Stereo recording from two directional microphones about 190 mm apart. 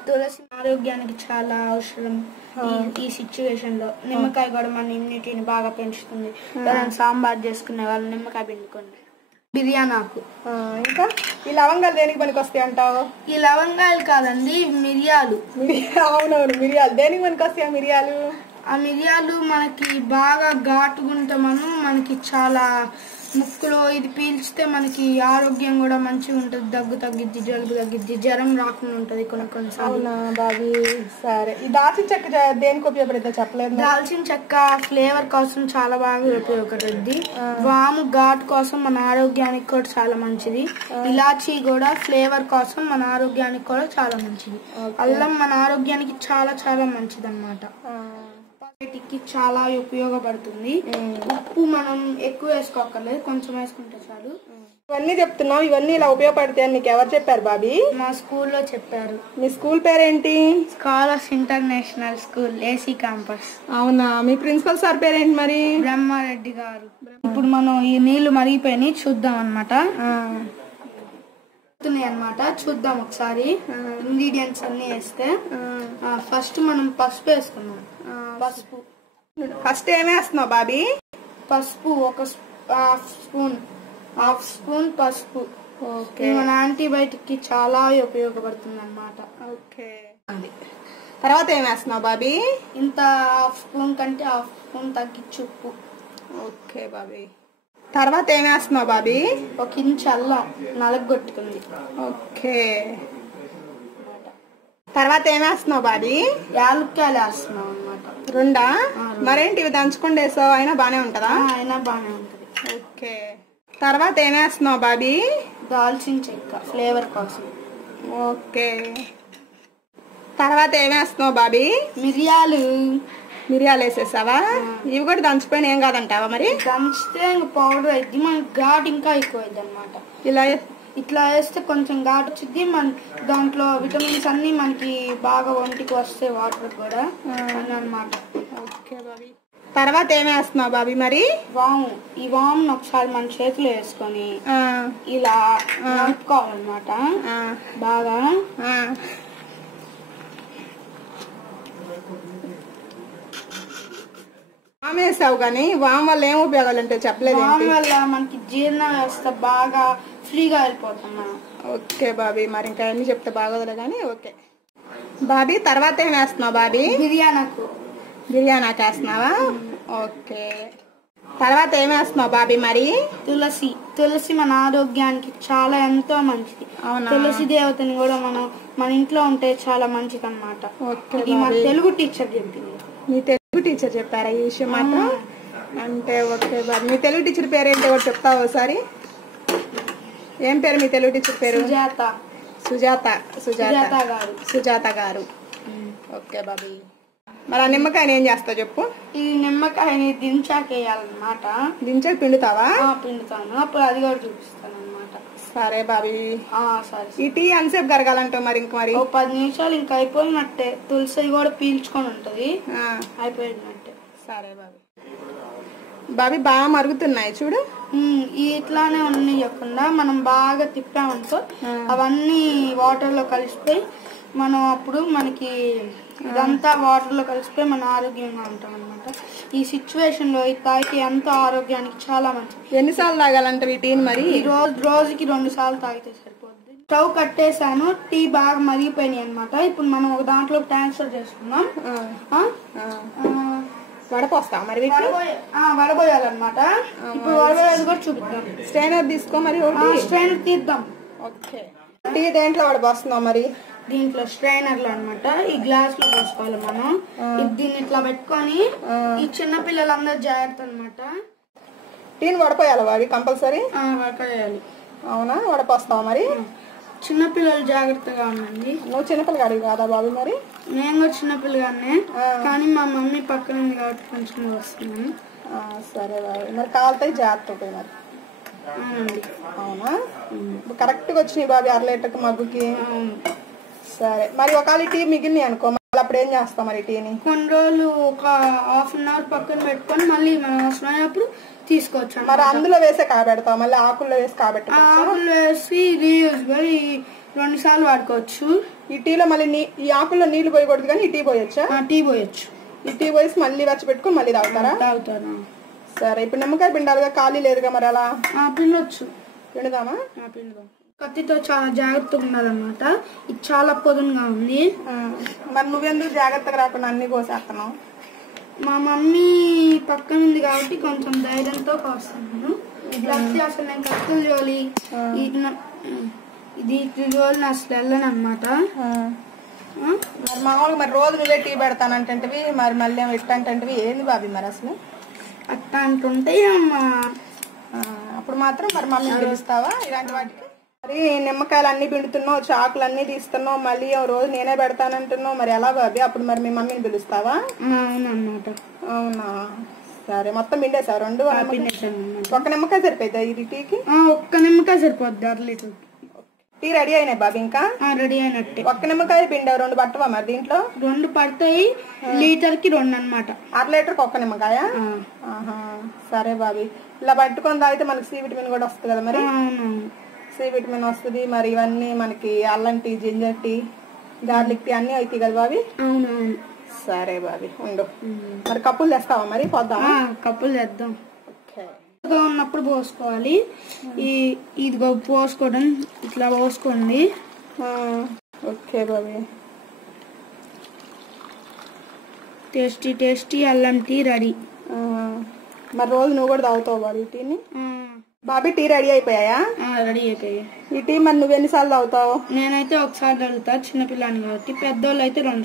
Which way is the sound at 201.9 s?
20° left (ahead or behind).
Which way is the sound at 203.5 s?
35° left (ahead or behind).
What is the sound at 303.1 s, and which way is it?
Speech, 20° left (ahead or behind).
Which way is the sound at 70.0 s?
15° left (ahead or behind).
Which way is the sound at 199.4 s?
35° left (ahead or behind).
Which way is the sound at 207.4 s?
15° left (ahead or behind).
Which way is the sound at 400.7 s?
15° left (ahead or behind).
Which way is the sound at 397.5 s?
65° left (ahead or behind).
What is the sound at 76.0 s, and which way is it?
Speech, 45° left (ahead or behind).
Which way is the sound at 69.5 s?
5° left (ahead or behind).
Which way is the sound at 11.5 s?
15° left (ahead or behind).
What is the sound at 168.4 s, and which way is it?
A woman's voice, 15° left (ahead or behind).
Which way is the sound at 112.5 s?
20° left (ahead or behind).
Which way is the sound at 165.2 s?
15° left (ahead or behind).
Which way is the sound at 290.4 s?
65° left (ahead or behind).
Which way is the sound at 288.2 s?
65° left (ahead or behind).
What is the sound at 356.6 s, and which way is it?
A woman's voice, 5° left (ahead or behind).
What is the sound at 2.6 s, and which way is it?
A woman's voice, 10° left (ahead or behind).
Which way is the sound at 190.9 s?
15° left (ahead or behind).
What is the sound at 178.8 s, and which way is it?
A woman's voice, 40° left (ahead or behind).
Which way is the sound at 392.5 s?
60° left (ahead or behind).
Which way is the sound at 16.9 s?
10° left (ahead or behind).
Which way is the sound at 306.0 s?
20° left (ahead or behind).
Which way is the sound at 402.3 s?
60° left (ahead or behind).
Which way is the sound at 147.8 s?
25° left (ahead or behind).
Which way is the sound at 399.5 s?
60° left (ahead or behind).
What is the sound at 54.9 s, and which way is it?
Speech, 5° left (ahead or behind).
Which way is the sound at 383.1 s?
55° left (ahead or behind).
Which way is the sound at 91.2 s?
15° left (ahead or behind).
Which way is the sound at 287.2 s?
65° left (ahead or behind).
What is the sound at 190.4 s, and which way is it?
A woman's voice, 15° left (ahead or behind).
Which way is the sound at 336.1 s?
60° left (ahead or behind).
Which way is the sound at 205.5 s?
15° left (ahead or behind).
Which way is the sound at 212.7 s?
15° left (ahead or behind).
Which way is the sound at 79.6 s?
10° left (ahead or behind).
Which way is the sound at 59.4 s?
10° left (ahead or behind).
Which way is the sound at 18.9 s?
55° left (ahead or behind).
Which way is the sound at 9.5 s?
50° left (ahead or behind).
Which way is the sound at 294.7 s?
65° left (ahead or behind).